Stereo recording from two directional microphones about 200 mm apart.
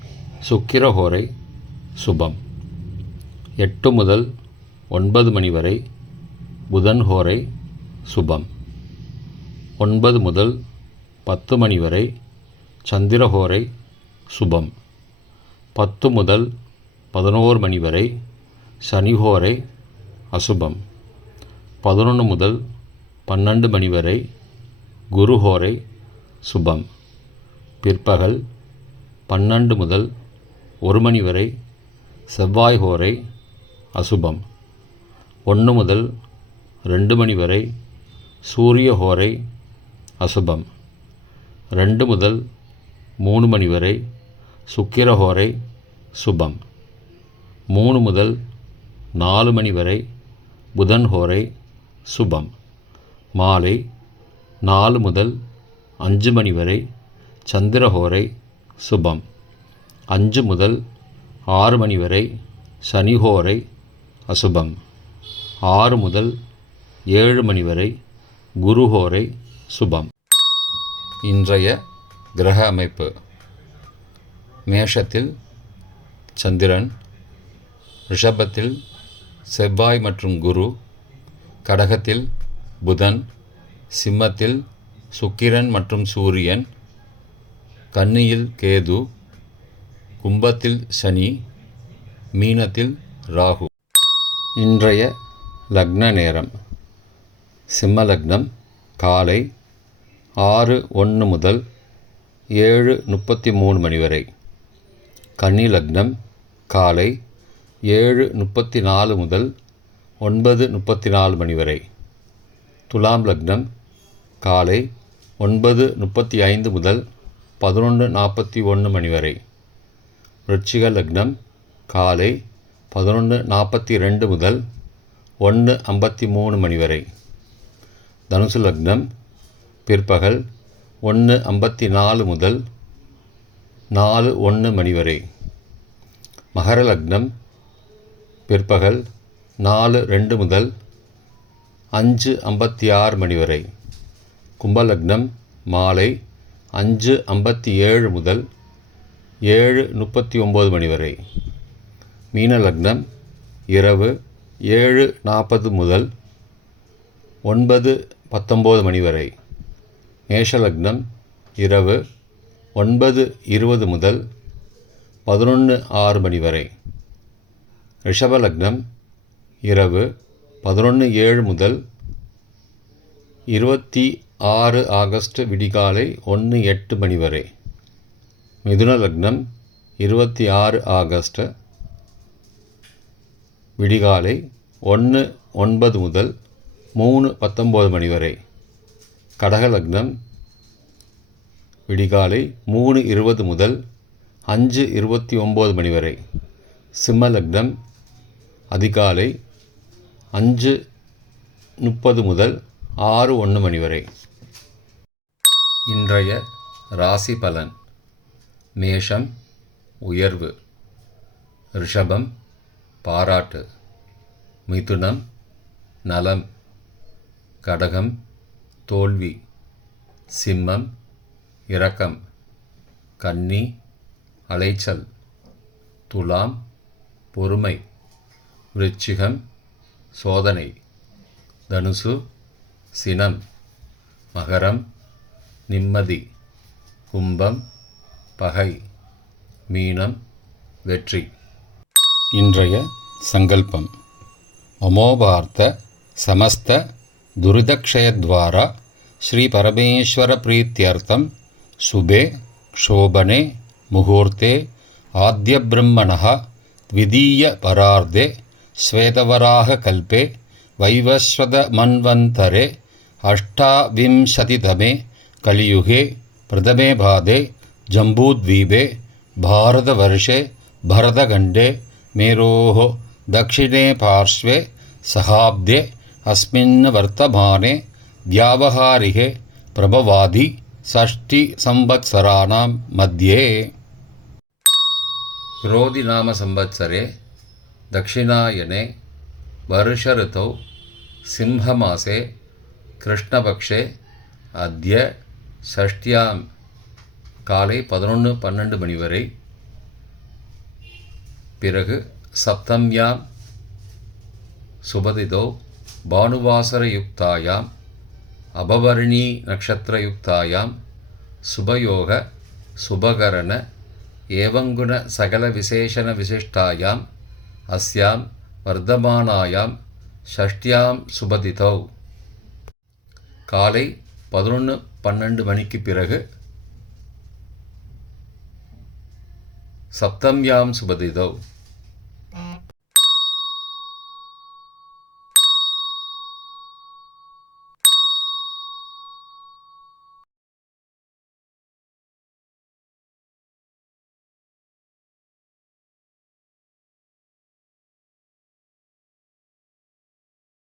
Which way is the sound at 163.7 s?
35° left (ahead or behind).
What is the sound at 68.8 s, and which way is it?
Speech, 35° left (ahead or behind).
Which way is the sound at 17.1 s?
30° left (ahead or behind).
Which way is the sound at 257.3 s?
40° left (ahead or behind).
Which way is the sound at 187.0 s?
35° left (ahead or behind).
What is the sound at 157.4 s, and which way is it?
Speech, 35° left (ahead or behind).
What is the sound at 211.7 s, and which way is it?
Speech, 55° left (ahead or behind).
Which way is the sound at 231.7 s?
55° left (ahead or behind).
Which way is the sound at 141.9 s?
35° left (ahead or behind).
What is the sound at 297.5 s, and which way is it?
Speech, 55° left (ahead or behind).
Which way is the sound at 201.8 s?
35° left (ahead or behind).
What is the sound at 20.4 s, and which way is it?
Speech, 25° left (ahead or behind).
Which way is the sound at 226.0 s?
55° left (ahead or behind).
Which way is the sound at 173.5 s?
35° left (ahead or behind).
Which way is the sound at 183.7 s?
35° left (ahead or behind).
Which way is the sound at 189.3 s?
35° left (ahead or behind).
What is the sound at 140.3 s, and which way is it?
Speech, 35° left (ahead or behind).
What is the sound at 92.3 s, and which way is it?
Speech, 40° left (ahead or behind).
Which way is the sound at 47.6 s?
30° left (ahead or behind).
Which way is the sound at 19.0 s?
30° left (ahead or behind).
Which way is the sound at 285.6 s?
55° left (ahead or behind).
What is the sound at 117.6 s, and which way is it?
Speech, 35° left (ahead or behind).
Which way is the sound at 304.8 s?
55° left (ahead or behind).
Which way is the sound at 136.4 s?
35° left (ahead or behind).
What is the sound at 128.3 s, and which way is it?
Speech, 35° left (ahead or behind).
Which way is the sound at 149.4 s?
35° left (ahead or behind).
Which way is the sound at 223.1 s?
55° left (ahead or behind).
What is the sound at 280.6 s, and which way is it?
Speech, 40° left (ahead or behind).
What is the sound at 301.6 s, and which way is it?
Speech, 55° left (ahead or behind).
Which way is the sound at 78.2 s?
45° left (ahead or behind).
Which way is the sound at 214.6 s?
55° left (ahead or behind).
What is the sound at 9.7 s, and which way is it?
Speech, 25° left (ahead or behind).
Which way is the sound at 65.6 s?
35° left (ahead or behind).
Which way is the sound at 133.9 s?
35° left (ahead or behind).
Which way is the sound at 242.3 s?
40° left (ahead or behind).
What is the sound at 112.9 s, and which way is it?
Speech, 35° left (ahead or behind).